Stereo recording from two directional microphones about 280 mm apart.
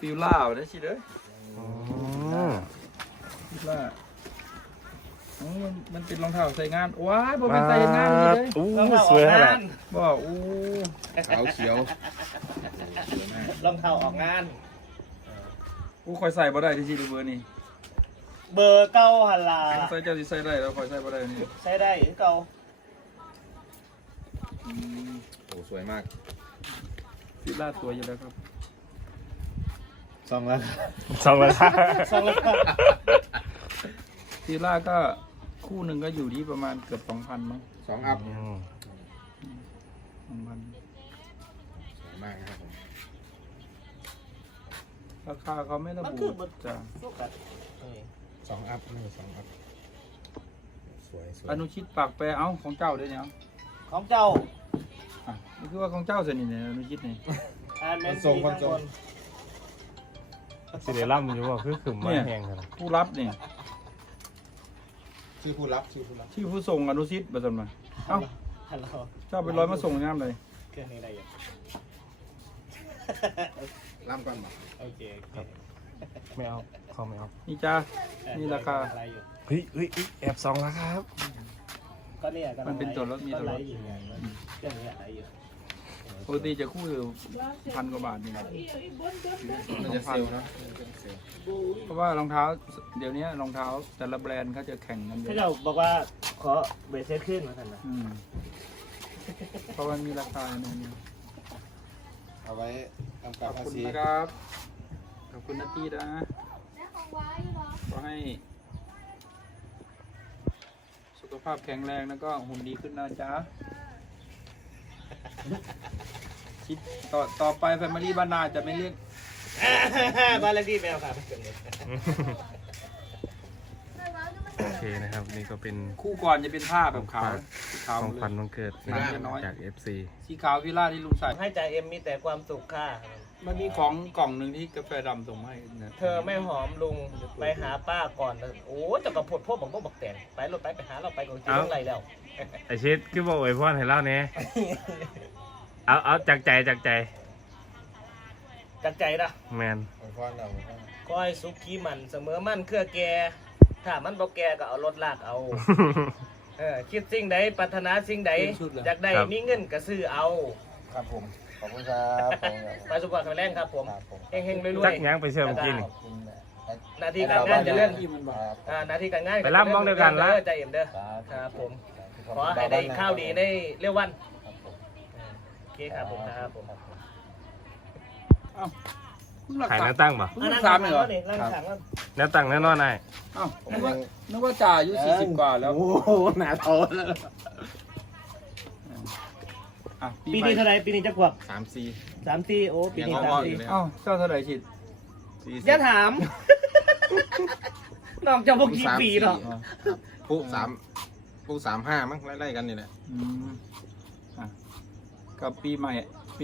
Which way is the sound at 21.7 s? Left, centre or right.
Right.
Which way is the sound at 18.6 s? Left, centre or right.
Right.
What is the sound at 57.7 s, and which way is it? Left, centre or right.
Speech, centre.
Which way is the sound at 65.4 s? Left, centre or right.
Right.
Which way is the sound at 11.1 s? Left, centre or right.
Right.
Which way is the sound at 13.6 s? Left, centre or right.
Right.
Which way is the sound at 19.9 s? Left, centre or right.
Centre.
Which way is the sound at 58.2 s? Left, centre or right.
Right.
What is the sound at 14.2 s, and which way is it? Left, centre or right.
Speech, right.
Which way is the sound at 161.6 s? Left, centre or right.
Centre.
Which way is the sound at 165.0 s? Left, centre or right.
Centre.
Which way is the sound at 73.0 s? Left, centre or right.
Right.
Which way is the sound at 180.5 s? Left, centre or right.
Centre.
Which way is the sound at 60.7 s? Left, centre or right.
Centre.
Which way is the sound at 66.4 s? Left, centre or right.
Centre.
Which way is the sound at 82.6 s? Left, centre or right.
Centre.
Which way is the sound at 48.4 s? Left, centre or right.
Right.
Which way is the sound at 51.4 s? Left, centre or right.
Centre.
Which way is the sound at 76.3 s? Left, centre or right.
Centre.